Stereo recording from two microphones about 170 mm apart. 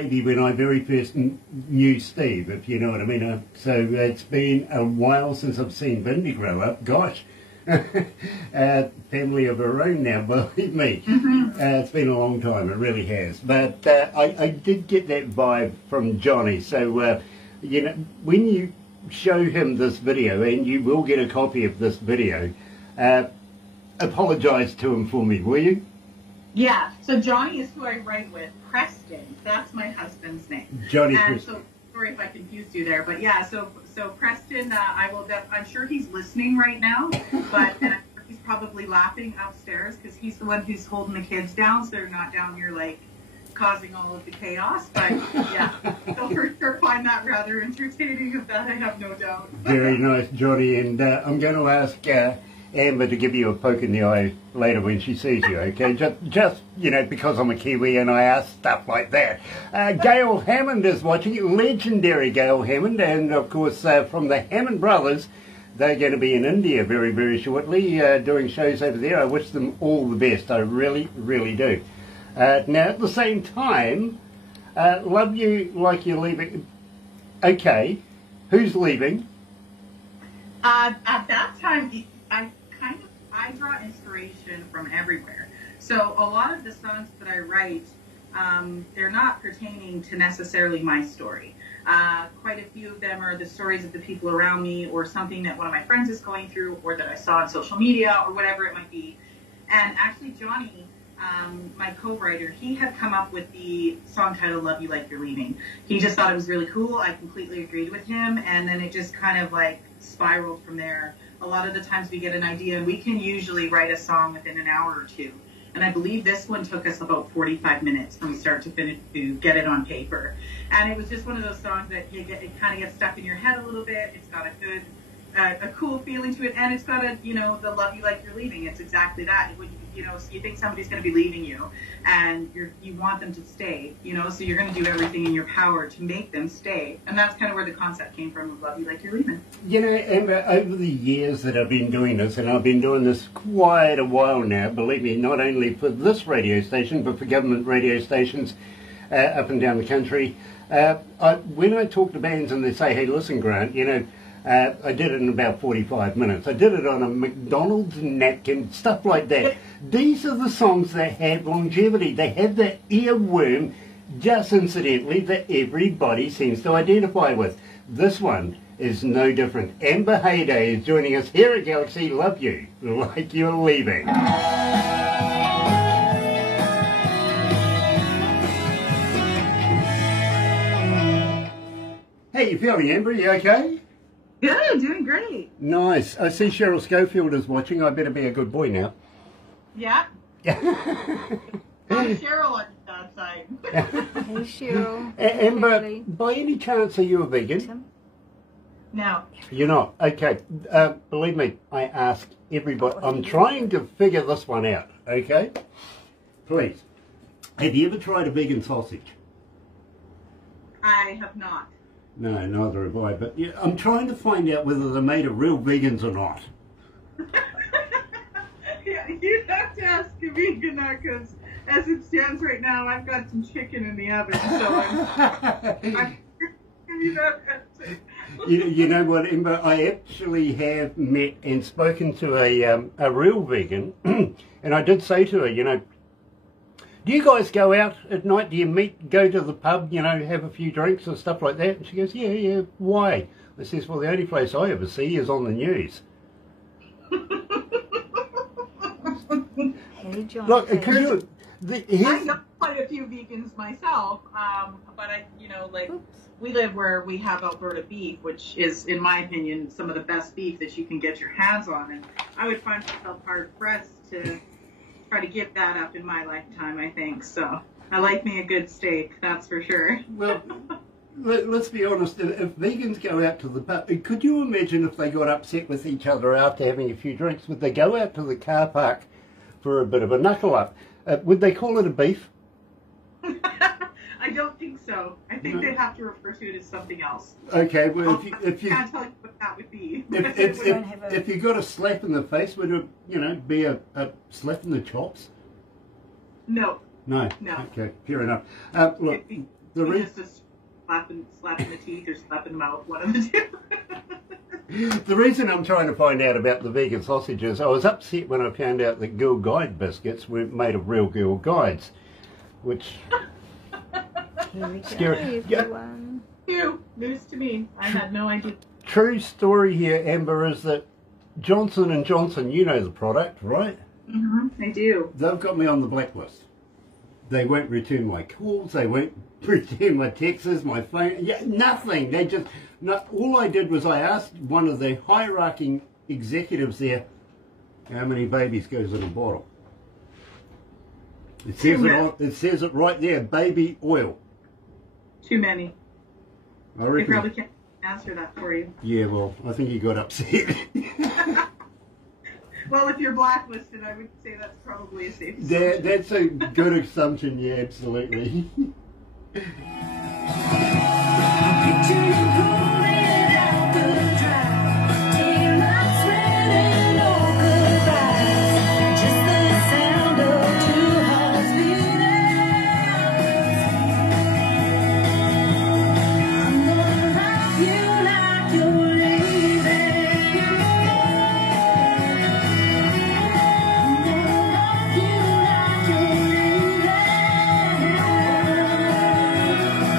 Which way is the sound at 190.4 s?
Centre (ahead or behind).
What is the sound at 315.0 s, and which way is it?
Speech, centre (ahead or behind).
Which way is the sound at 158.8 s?
5° left (ahead or behind).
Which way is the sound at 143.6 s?
5° left (ahead or behind).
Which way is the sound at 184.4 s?
15° right (ahead or behind).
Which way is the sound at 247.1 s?
40° right (ahead or behind).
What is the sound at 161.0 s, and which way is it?
Speech, 5° left (ahead or behind).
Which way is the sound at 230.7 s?
90° left.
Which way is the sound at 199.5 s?
5° right (ahead or behind).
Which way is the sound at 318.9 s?
5° left (ahead or behind).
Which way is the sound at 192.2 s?
40° right (ahead or behind).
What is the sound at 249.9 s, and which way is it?
A woman's voice, 10° left (ahead or behind).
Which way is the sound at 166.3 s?
Centre (ahead or behind).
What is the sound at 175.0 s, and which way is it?
Music, 5° right (ahead or behind).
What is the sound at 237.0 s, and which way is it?
Speech, centre (ahead or behind).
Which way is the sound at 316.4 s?
40° right (ahead or behind).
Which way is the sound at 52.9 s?
10° left (ahead or behind).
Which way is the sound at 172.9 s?
5° left (ahead or behind).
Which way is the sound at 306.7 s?
5° left (ahead or behind).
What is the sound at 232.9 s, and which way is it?
Speech, 5° left (ahead or behind).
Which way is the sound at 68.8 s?
5° left (ahead or behind).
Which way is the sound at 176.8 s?
70° left (ahead or behind).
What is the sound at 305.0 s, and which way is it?
Speech, 80° left.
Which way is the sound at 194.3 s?
Centre (ahead or behind).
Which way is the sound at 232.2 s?
25° left (ahead or behind).